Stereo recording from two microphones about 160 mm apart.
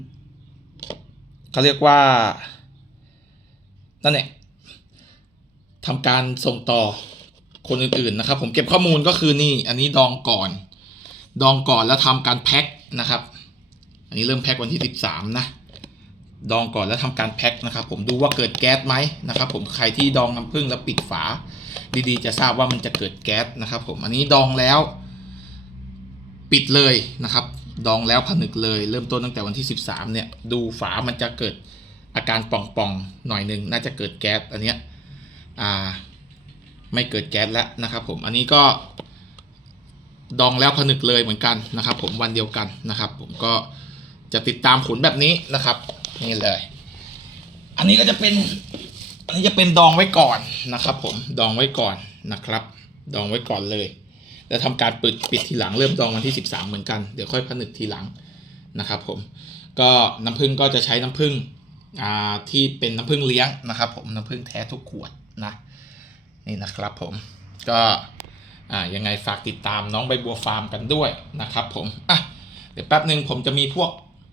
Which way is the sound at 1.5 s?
10° left (ahead or behind).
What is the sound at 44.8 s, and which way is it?
Speech, 40° left (ahead or behind).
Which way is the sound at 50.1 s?
5° left (ahead or behind).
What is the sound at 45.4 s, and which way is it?
Speech, 15° left (ahead or behind).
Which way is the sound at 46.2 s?
25° left (ahead or behind).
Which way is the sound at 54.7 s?
10° left (ahead or behind).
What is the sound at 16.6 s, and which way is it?
Speech, 10° left (ahead or behind).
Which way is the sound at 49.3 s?
40° right (ahead or behind).